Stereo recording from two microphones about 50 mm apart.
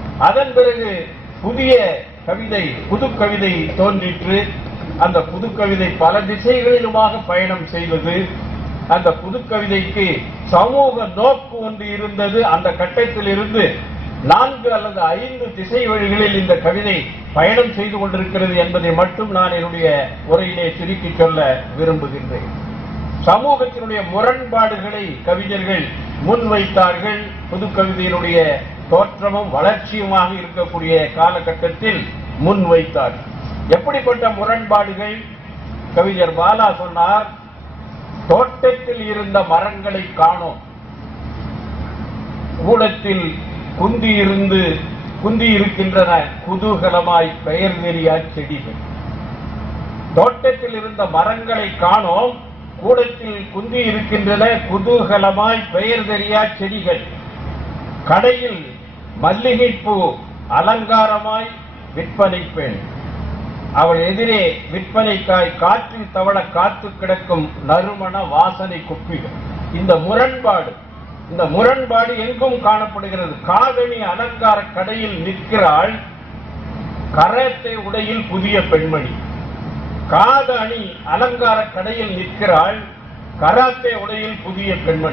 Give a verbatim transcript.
அதன் பிறகு புதிய கவிதை புது கவிதை தோன்றிற்று. அந்த புது கவிதை பல திசைகளிலுமாக பயணம் செய்தது. அந்த புது கவிதைக்கு சமூக நோக்கு ஒன்று இருந்தது. அந்த கட்டத்தில் இருந்து நான்கு அல்லது ஐந்து திசை வழிகளில் இந்த கவிதை பயணம் செய்து கொண்டிருக்கிறது என்பதை மட்டும் நான் என்னுடைய உரையிலே சுருக்கி சொல்ல விரும்புகின்றேன். சமூகத்தினுடைய முரண்பாடுகளை கவிஞர்கள் முன்வைத்தார்கள். புது கவிதையினுடைய தோற்றமும் வளர்ச்சியுமாக இருக்கக்கூடிய காலகட்டத்தில் முன்வைத்தார். எப்படிப்பட்ட முரண்பாடுகள்? கவிஞர் பாலா சொன்னார், தோட்டத்தில் இருந்த மரங்களை காணோம், கூடத்தில் குந்தி இருந்து குந்தி இருக்கின்றன குதூகலமாய் பெயர் வெறியா செடிகள். தோட்டத்தில் இருந்த மரங்களை காணோம், கூடத்தில் குந்தி இருக்கின்றன குதூகலமாய் பெயர் வெறியா செடிகள். கடையில் மல்லிகைப்பூ அலங்காரமாய் விற்பனை பெண், அவள் எதிரே விற்பனைக்காய் காற்றில் தவள காத்து கிடக்கும் நறுமண வாசனை குப்பிகள். இந்த முரண்பாடு இந்த முரண்பாடு எங்கும் காணப்படுகிறது. காதணி அலங்கார கடையில் நிற்கிறாள் கரத்தை உடையில் புதிய பெண்மணி. காதணி அலங்கார கடையில் நிற்கிறாள் கராத்தே உடையில் புதிய பெண்மணி.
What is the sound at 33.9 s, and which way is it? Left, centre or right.
A man's voice, left.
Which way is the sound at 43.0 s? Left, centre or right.
Left.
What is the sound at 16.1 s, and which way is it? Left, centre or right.
A man's voice, left.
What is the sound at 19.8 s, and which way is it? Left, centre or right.
A man's voice, left.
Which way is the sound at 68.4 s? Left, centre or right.
Left.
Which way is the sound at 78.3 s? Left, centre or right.
Left.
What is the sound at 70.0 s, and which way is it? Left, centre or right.
A man's voice, left.